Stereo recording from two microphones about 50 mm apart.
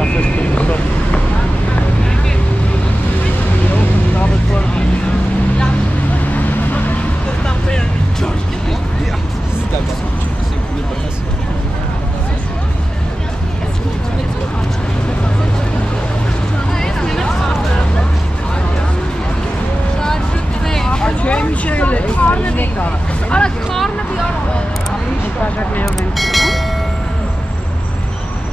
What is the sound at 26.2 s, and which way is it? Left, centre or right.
Train, centre.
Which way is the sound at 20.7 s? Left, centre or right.
Centre.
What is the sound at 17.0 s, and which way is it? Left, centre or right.
Music, centre.